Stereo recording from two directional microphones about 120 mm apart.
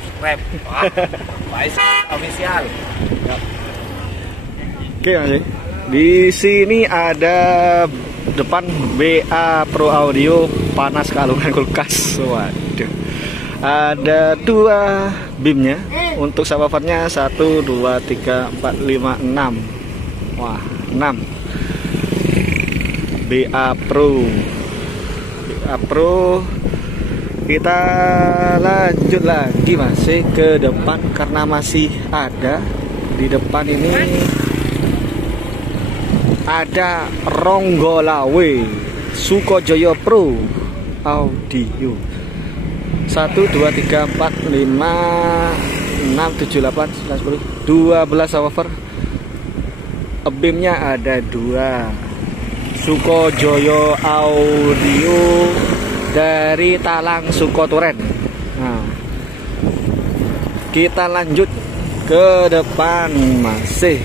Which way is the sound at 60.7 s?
45° right (ahead or behind).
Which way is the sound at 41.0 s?
30° right (ahead or behind).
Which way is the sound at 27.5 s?
15° right (ahead or behind).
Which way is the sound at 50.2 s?
35° right (ahead or behind).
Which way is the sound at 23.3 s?
Centre (ahead or behind).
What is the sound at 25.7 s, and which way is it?
Speech, 10° right (ahead or behind).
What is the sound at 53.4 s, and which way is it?
Speech, 60° right (ahead or behind).